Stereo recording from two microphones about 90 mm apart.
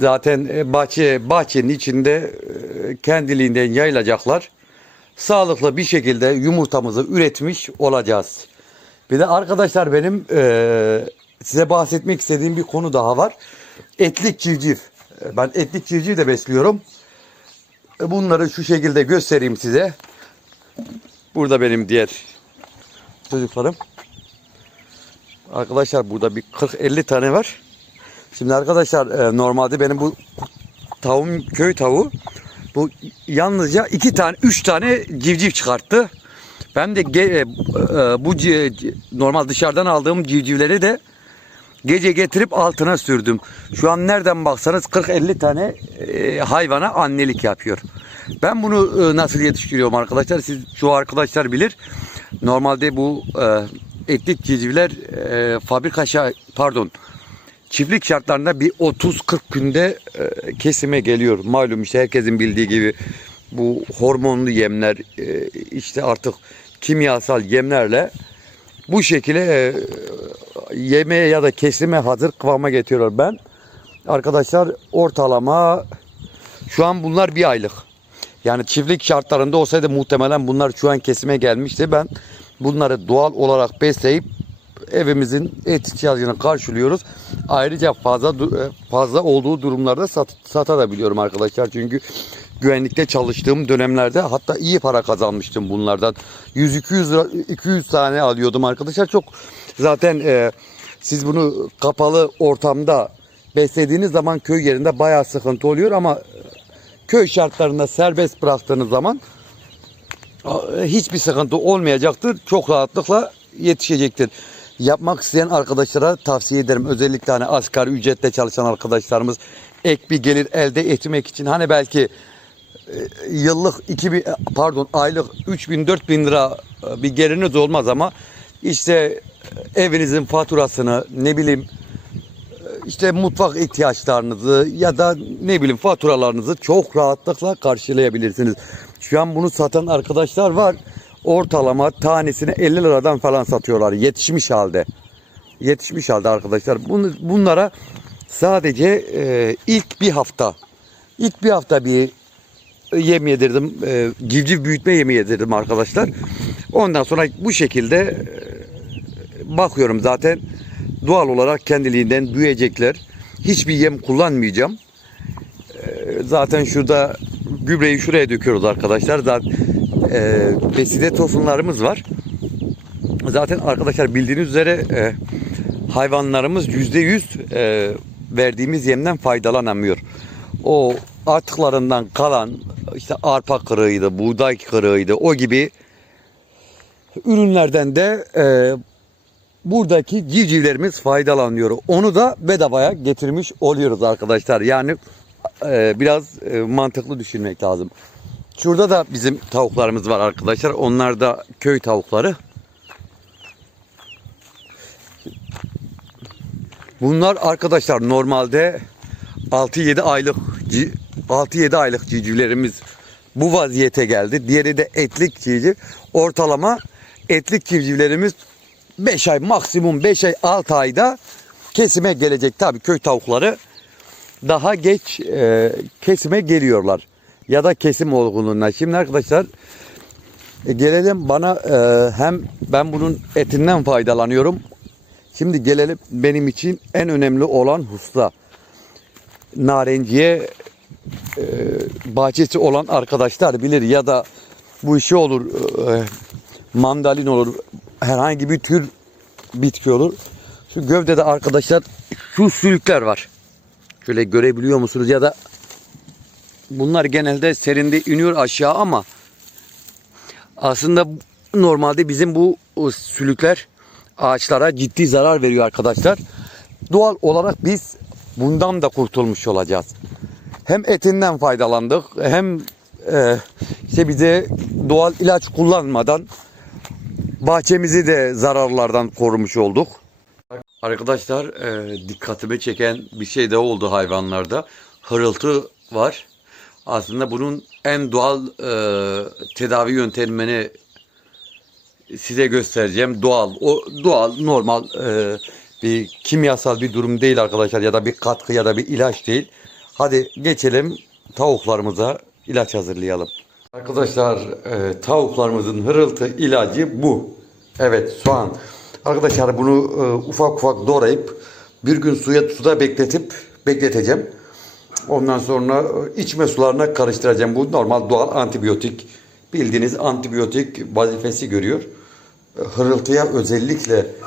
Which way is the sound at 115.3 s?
65° left (ahead or behind).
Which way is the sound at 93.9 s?
35° left (ahead or behind).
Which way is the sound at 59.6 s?
5° right (ahead or behind).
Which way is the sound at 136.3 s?
25° right (ahead or behind).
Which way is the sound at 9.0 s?
15° right (ahead or behind).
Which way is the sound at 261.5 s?
30° left (ahead or behind).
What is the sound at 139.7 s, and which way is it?
Speech, 75° right (ahead or behind).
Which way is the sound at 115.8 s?
55° left (ahead or behind).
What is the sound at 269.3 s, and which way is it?
A man's voice, 25° left (ahead or behind).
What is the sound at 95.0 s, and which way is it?
Speech, 30° left (ahead or behind).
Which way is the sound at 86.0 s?
25° left (ahead or behind).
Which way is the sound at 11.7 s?
55° left (ahead or behind).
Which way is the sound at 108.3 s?
40° right (ahead or behind).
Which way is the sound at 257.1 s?
5° left (ahead or behind).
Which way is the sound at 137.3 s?
55° right (ahead or behind).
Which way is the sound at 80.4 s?
30° left (ahead or behind).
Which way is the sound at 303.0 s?
5° left (ahead or behind).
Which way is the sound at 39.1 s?
80° left.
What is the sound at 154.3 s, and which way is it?
Speech, 20° left (ahead or behind).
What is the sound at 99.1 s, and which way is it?
Speech, 20° left (ahead or behind).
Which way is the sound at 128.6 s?
30° left (ahead or behind).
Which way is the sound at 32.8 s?
35° left (ahead or behind).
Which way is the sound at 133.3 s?
25° left (ahead or behind).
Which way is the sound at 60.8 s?
15° right (ahead or behind).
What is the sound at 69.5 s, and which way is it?
Speech, centre (ahead or behind).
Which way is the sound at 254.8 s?
40° left (ahead or behind).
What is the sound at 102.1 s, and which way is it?
A man's voice, 30° right (ahead or behind).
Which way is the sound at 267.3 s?
45° left (ahead or behind).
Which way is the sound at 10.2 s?
5° left (ahead or behind).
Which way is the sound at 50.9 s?
20° left (ahead or behind).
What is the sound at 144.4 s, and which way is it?
Speech, 35° right (ahead or behind).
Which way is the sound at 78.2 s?
20° left (ahead or behind).